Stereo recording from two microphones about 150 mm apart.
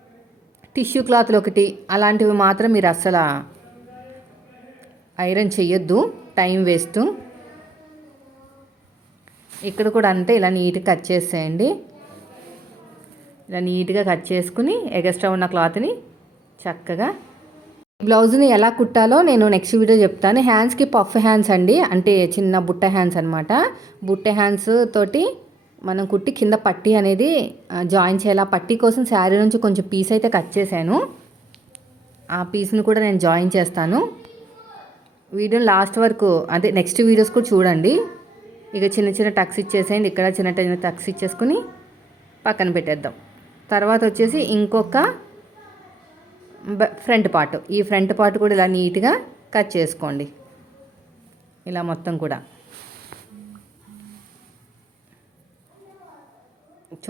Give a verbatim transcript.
Tissue క్లాత్లు ఒకటి అలాంటివి మాత్రం మీరు అస్సలు ఐరన్ చెయ్యొద్దు, టైం వేస్ట్. ఇక్కడ కూడా అంతే, ఇలా నీట్గా కట్ చేసేయండి. ఇలా నీట్గా కట్ చేసుకుని ఎగస్ట్రా ఉన్న క్లాత్ని చక్కగా బ్లౌజ్ని ఎలా కుట్టాలో నేను నెక్స్ట్ వీడియో చెప్తాను. హ్యాండ్స్కి పఫ్ హ్యాండ్స్ అండి, అంటే చిన్న బుట్ట హ్యాండ్స్ అనమాట. బుట్ట హ్యాండ్స్ తోటి మనం కుట్టి కింద పట్టీ అనేది జాయిన్ చేయాలి. ఆ పట్టీ కోసం శారీ నుంచి కొంచెం పీస్ అయితే కట్ చేశాను, ఆ పీస్ని కూడా నేను జాయిన్ చేస్తాను. వీడియో లాస్ట్ వరకు అదే నెక్స్ట్ వీడియోస్ కూడా చూడండి. ఇక చిన్న చిన్న టక్స్ ఇచ్చేసేయండి, ఇక్కడ చిన్న చిన్న టక్స్ ఇచ్చేసుకుని పక్కన పెట్టేద్దాం. తర్వాత వచ్చేసి ఇంకొక ఫ్రంట్ పార్ట్, ఈ ఫ్రంట్ పార్ట్ కూడా ఇలా నీట్గా కట్ చేసుకోండి. ఇలా మొత్తం కూడా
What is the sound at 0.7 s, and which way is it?
A woman's voice, 15° right (ahead or behind).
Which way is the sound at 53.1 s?
90° right.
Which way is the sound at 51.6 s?
15° right (ahead or behind).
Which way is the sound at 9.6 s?
15° right (ahead or behind).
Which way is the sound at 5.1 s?
20° right (ahead or behind).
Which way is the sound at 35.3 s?
15° right (ahead or behind).